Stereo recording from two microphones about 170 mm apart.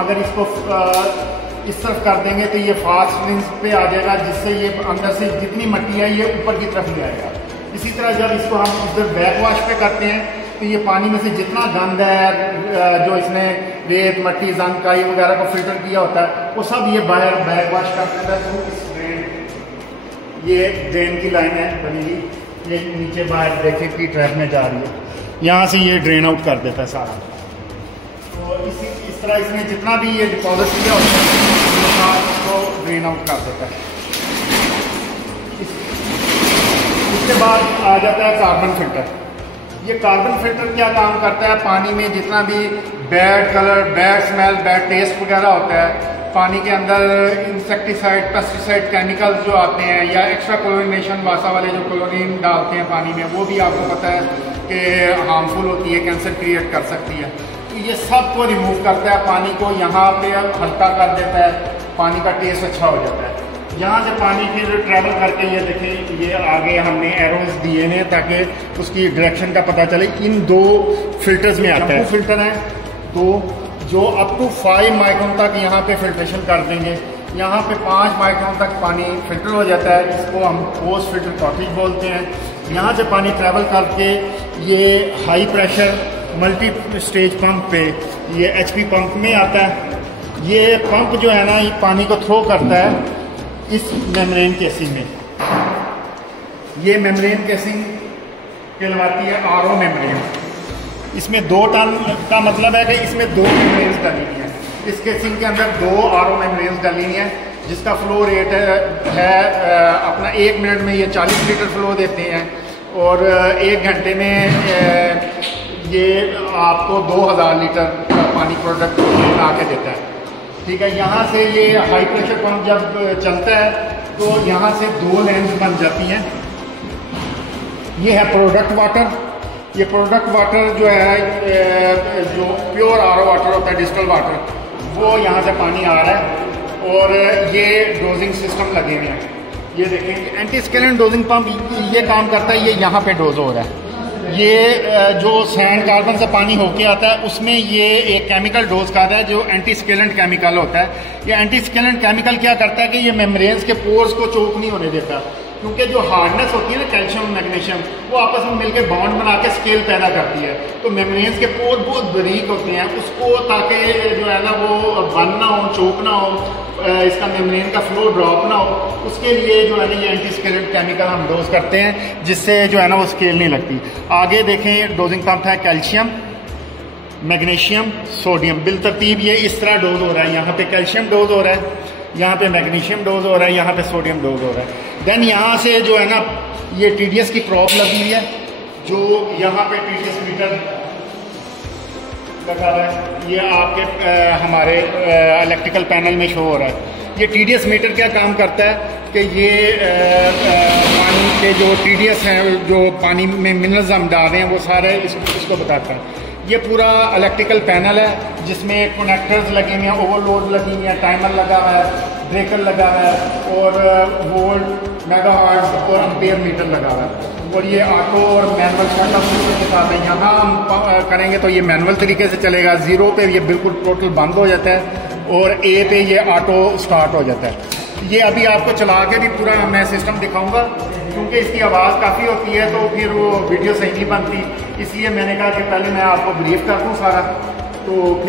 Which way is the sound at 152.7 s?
80° right.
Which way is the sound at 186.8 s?
75° right (ahead or behind).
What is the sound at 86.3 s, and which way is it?
A man's voice, 80° right.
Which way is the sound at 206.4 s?
90° right.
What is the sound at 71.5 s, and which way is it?
Speech, 60° right (ahead or behind).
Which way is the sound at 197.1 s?
55° right (ahead or behind).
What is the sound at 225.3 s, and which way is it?
Speech, 60° right (ahead or behind).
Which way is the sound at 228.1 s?
65° right (ahead or behind).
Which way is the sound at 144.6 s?
35° right (ahead or behind).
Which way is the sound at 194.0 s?
90° right.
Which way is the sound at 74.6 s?
40° right (ahead or behind).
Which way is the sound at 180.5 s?
90° right.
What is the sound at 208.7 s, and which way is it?
Speech, 55° right (ahead or behind).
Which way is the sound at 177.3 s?
40° right (ahead or behind).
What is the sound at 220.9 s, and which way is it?
A man's voice, 85° right.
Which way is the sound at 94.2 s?
40° right (ahead or behind).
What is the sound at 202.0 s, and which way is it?
Speech, 90° right.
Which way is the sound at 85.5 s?
70° right (ahead or behind).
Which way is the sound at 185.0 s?
50° right (ahead or behind).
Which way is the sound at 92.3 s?
5° right (ahead or behind).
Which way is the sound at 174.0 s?
30° right (ahead or behind).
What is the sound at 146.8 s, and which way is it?
Speech, 40° right (ahead or behind).